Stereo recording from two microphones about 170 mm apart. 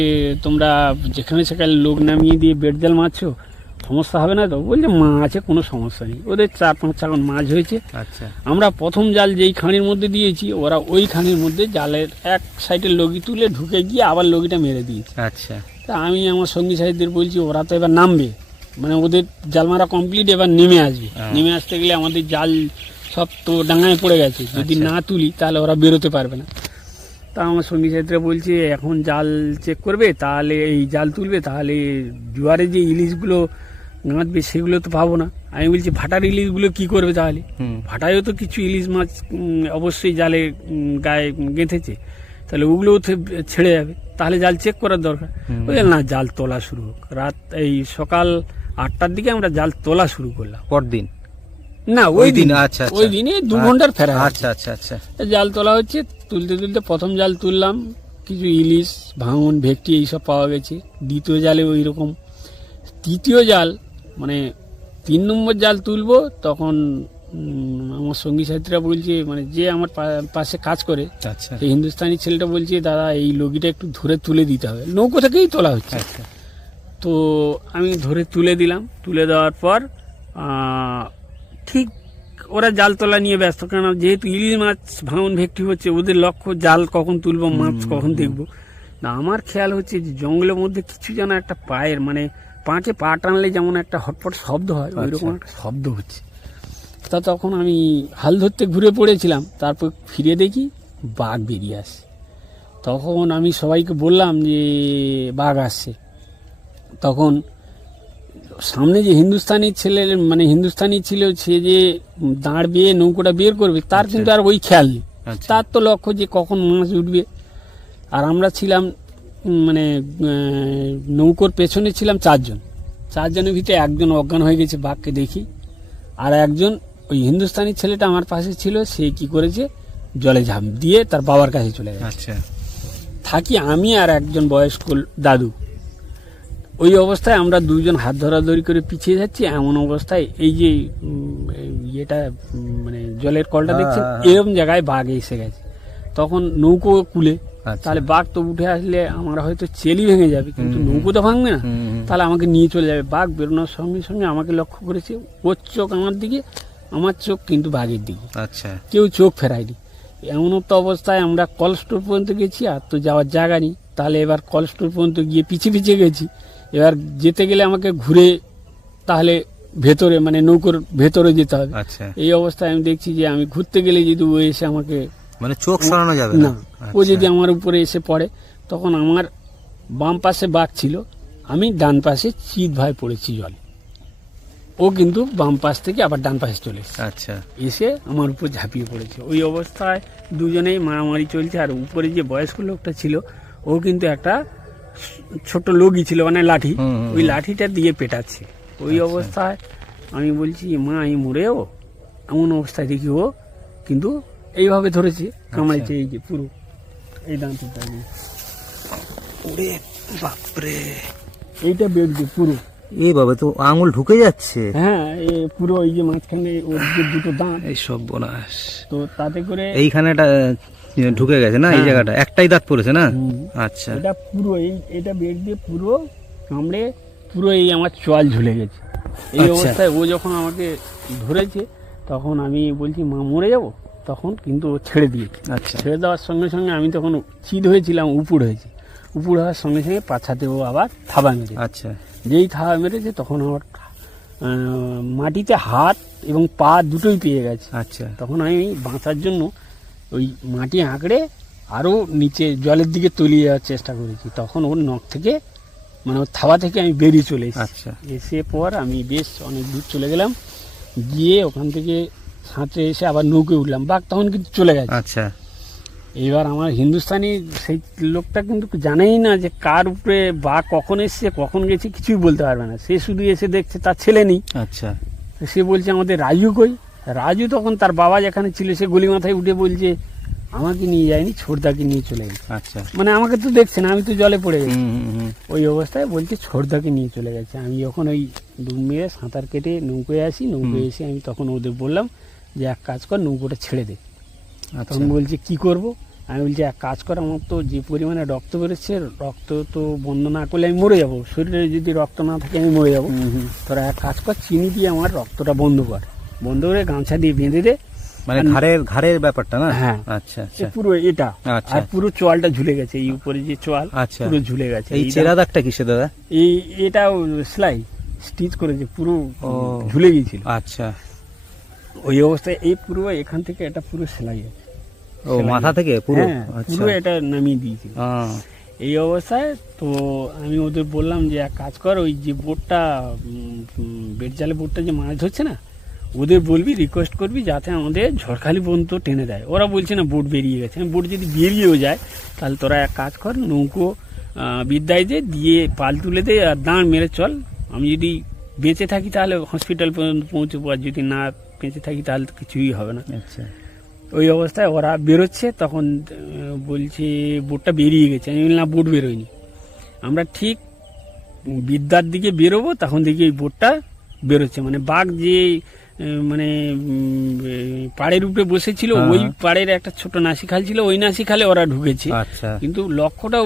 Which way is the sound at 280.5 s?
15° right (ahead or behind).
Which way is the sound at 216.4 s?
60° left (ahead or behind).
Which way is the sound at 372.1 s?
10° left (ahead or behind).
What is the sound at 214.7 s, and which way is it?
A man's voice, 35° left (ahead or behind).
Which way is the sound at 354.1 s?
15° right (ahead or behind).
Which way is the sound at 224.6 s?
55° left (ahead or behind).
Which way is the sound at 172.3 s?
5° right (ahead or behind).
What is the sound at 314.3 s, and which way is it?
Speech, 10° right (ahead or behind).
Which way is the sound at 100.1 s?
25° left (ahead or behind).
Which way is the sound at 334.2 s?
Centre (ahead or behind).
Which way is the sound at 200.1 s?
10° right (ahead or behind).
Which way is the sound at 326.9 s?
10° right (ahead or behind).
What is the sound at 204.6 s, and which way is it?
Speech, 5° right (ahead or behind).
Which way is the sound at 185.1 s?
Centre (ahead or behind).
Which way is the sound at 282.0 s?
25° right (ahead or behind).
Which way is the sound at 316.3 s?
10° right (ahead or behind).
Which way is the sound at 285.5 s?
15° right (ahead or behind).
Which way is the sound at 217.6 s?
10° left (ahead or behind).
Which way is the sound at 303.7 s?
20° right (ahead or behind).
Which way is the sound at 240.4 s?
15° right (ahead or behind).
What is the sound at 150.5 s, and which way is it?
Speech, 15° right (ahead or behind).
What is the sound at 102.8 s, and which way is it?
A man's voice, 10° right (ahead or behind).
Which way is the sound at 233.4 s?
15° left (ahead or behind).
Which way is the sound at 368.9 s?
10° left (ahead or behind).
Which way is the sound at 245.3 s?
35° right (ahead or behind).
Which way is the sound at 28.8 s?
Centre (ahead or behind).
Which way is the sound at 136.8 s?
Centre (ahead or behind).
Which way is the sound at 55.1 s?
5° right (ahead or behind).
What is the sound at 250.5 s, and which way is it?
Speech, 10° left (ahead or behind).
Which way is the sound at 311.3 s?
5° left (ahead or behind).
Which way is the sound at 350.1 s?
5° right (ahead or behind).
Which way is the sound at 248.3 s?
15° right (ahead or behind).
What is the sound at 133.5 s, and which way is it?
Speech, centre (ahead or behind).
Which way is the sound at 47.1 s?
Centre (ahead or behind).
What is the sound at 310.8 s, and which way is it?
Speech, 10° right (ahead or behind).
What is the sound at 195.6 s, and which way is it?
A man's voice, centre (ahead or behind).